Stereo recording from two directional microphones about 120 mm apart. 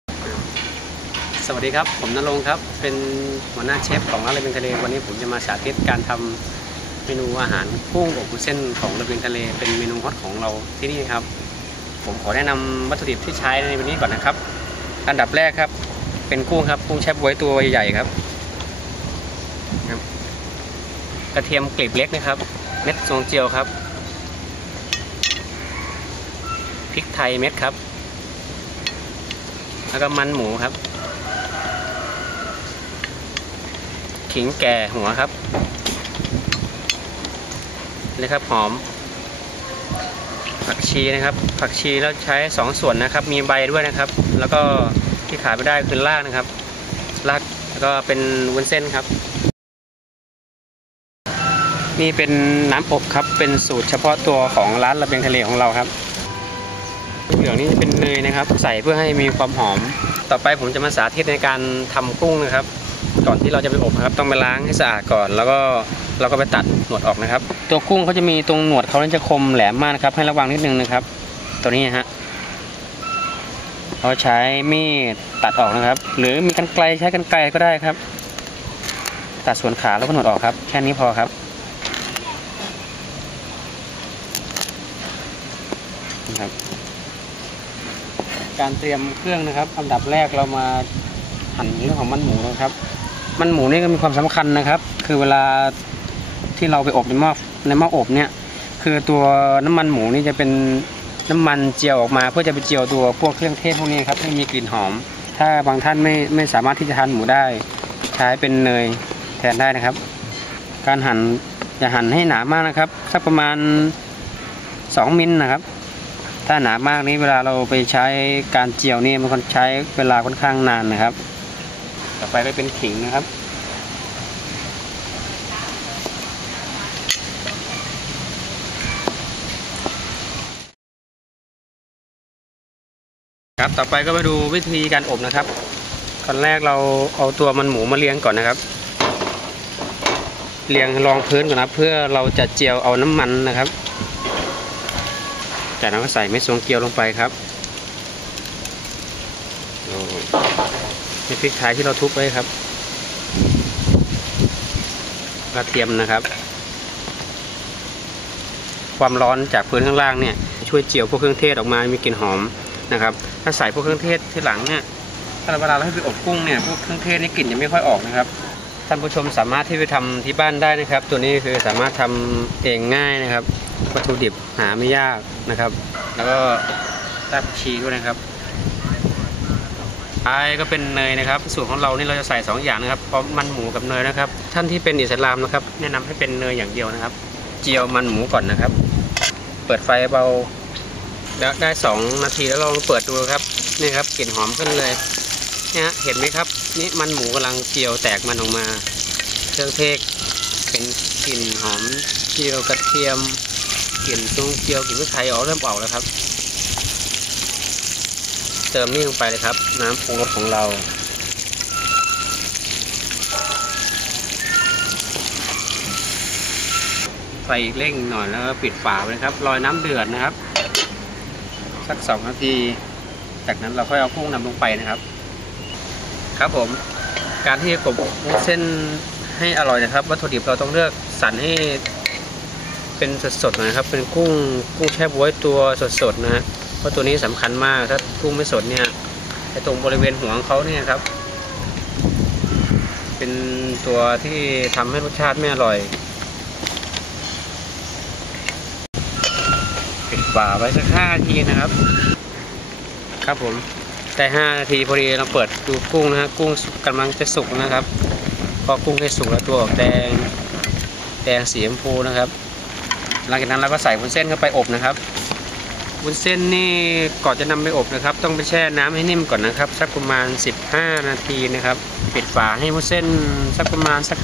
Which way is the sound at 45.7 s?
10° right (ahead or behind).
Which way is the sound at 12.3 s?
5° right (ahead or behind).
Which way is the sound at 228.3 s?
20° right (ahead or behind).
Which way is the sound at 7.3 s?
Centre (ahead or behind).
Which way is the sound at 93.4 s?
10° left (ahead or behind).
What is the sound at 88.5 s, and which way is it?
Speech, centre (ahead or behind).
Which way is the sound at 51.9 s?
10° right (ahead or behind).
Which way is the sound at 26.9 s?
15° right (ahead or behind).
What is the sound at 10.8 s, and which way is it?
Speech, centre (ahead or behind).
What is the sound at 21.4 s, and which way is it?
Speech, 10° right (ahead or behind).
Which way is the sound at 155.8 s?
10° left (ahead or behind).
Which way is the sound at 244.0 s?
Centre (ahead or behind).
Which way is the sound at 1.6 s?
5° left (ahead or behind).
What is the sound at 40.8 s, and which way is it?
Speech, 10° right (ahead or behind).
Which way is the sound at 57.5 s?
10° right (ahead or behind).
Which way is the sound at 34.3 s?
10° right (ahead or behind).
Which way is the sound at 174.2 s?
25° right (ahead or behind).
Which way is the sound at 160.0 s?
5° left (ahead or behind).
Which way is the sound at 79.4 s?
15° left (ahead or behind).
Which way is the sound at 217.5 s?
Centre (ahead or behind).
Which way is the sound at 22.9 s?
10° right (ahead or behind).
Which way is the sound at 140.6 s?
10° left (ahead or behind).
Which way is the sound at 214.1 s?
5° left (ahead or behind).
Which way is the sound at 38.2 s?
15° right (ahead or behind).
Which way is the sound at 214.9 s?
5° left (ahead or behind).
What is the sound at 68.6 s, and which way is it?
Speech, 5° left (ahead or behind).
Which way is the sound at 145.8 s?
15° left (ahead or behind).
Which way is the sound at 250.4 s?
5° left (ahead or behind).